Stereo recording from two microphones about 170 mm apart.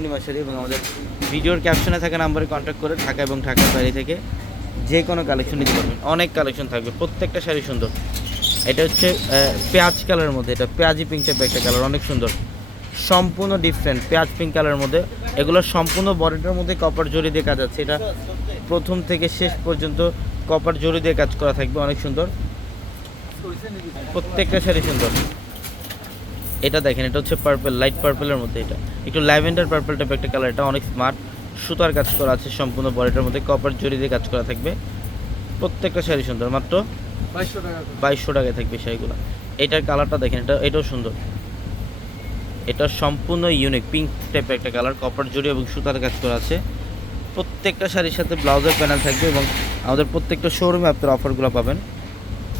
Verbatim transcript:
পূর্ণিমাশালী এবং আমাদের ভিডিওর ক্যাপশনে থাকা নাম্বারে কন্ট্যাক্ট করে ঢাকা এবং ঢাকার বাইরে থেকে যে কোনো কালেকশন নিতে পারবেন। অনেক কালেকশন থাকবে, প্রত্যেকটা শাড়ি সুন্দর। এটা হচ্ছে পেঁয়াজ কালারের মধ্যে, এটা পেঁয়াজি পিঙ্ক টাইপের একটা কালার, অনেক সুন্দর, সম্পূর্ণ ডিফারেন্ট পেঁয়াজ পিঙ্ক কালারের মধ্যে। এগুলো সম্পূর্ণ বডিটার মধ্যে কপার জরি দিয়ে কাজ আছে, এটা প্রথম থেকে শেষ পর্যন্ত কপার জরি দিয়ে কাজ করা থাকবে, অনেক সুন্দর, প্রত্যেকটা শাড়ি সুন্দর। এটা দেখেন, এটা হচ্ছে পার্পল, লাইট পার্পলের মধ্যে, এটা একটু ল্যাভেন্ডার পার্পল টাইপের একটা কালার, এটা অনেক স্মার্ট, সুতার কাজ করা আছে সম্পূর্ণ বডিটার মধ্যে, কপার জরি দিয়ে কাজ করা থাকবে, প্রত্যেকটা শাড়ি সুন্দর। মাত্র বাইশশো টাকা বাইশশো টাকায় থাকবে শাড়িগুলো। এটার কালারটা দেখেন, এটা এটাও সুন্দর, এটা সম্পূর্ণ ইউনিক পিঙ্ক টাইপের একটা কালার, কপার জরি এবং সুতার কাজ করা আছে। প্রত্যেকটা শাড়ির সাথে ব্লাউজের প্যানেল থাকবে এবং আমাদের প্রত্যেকটা শোরুমে আপনারা অফারগুলো পাবেন।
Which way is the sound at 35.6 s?
5° left (ahead or behind).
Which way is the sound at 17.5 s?
15° left (ahead or behind).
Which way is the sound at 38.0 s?
5° left (ahead or behind).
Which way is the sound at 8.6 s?
10° left (ahead or behind).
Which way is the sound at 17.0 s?
5° left (ahead or behind).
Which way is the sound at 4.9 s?
15° left (ahead or behind).